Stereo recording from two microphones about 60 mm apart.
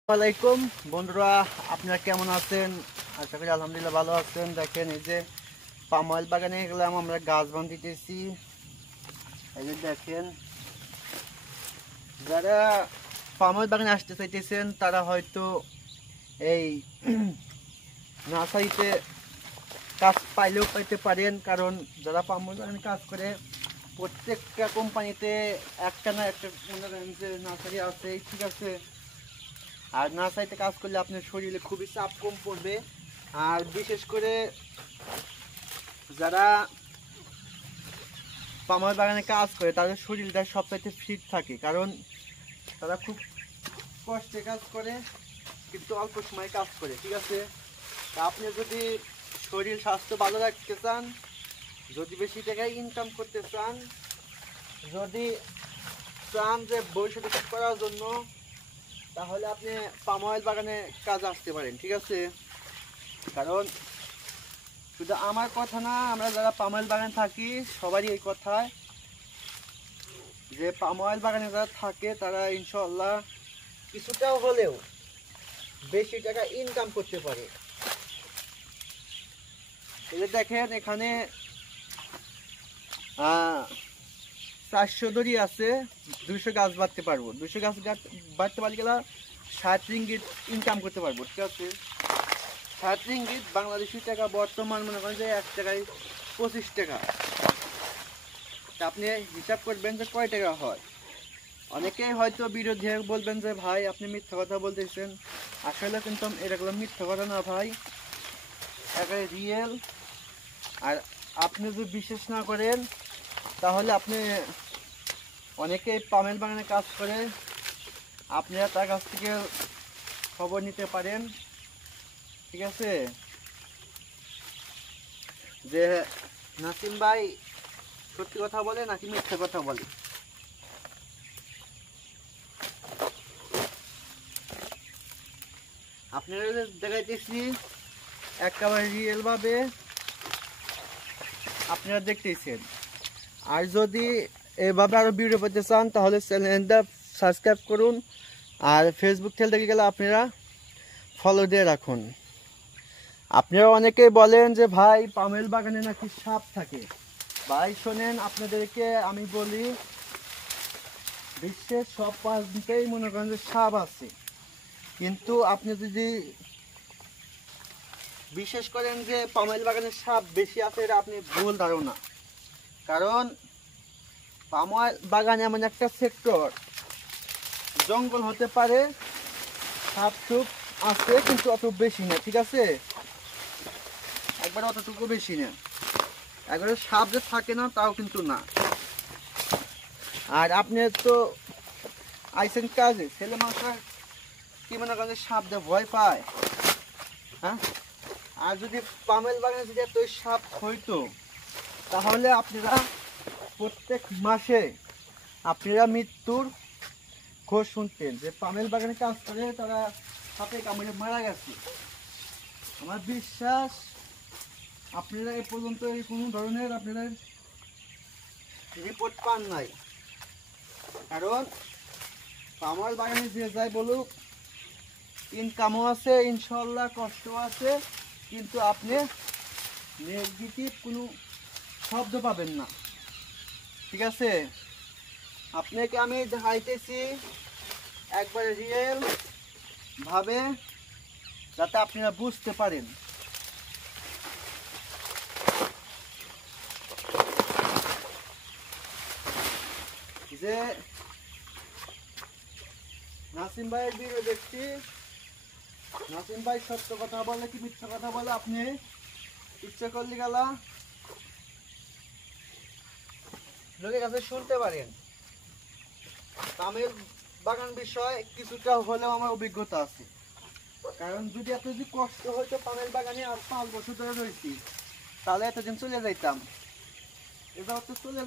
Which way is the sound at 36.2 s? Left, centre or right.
Right.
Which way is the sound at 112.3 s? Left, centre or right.
Left.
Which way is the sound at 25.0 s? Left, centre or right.
Centre.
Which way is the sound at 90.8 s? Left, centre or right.
Left.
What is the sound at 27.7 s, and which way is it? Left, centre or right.
Speech, left.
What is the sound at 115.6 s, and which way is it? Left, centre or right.
Speech, left.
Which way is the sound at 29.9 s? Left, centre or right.
Left.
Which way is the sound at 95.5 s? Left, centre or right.
Left.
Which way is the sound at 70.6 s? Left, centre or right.
Left.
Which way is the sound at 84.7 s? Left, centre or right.
Left.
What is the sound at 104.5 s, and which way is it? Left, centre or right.
Speech, centre.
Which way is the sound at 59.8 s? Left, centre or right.
Left.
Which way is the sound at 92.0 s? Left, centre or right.
Right.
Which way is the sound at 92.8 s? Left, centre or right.
Left.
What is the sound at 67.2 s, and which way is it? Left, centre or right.
Speech, left.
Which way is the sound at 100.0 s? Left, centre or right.
Centre.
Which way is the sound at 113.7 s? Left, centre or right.
Left.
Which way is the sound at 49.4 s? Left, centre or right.
Left.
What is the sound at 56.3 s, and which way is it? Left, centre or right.
Speech, centre.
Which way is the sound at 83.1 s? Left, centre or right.
Left.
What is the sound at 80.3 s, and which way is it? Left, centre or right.
Speech, left.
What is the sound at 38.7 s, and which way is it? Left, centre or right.
Speech, left.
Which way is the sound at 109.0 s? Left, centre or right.
Right.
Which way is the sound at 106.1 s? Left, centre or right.
Centre.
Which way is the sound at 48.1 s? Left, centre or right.
Centre.